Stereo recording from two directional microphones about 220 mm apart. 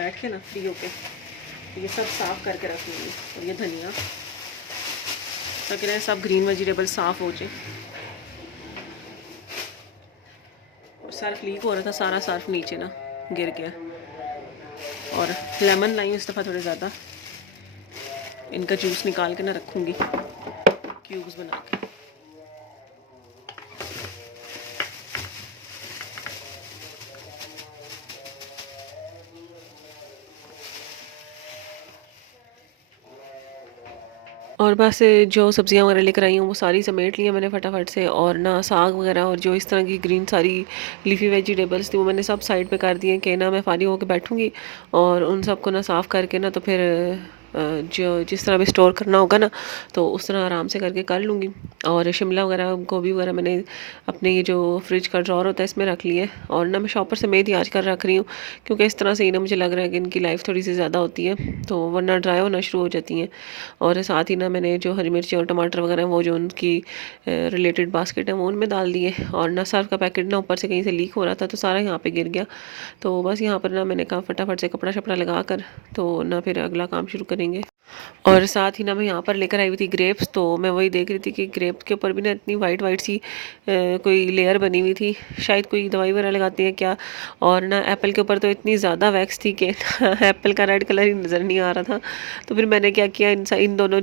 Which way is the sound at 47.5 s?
35° right (ahead or behind).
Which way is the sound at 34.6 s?
35° right (ahead or behind).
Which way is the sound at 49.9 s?
25° right (ahead or behind).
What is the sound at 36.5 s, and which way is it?
Speech, 25° right (ahead or behind).